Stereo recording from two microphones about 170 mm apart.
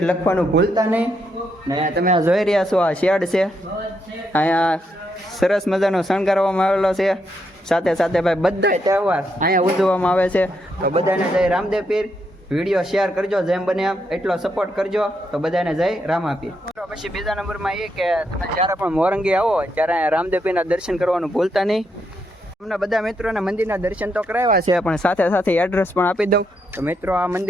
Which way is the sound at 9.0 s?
10° right (ahead or behind).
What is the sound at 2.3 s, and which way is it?
A man's voice, centre (ahead or behind).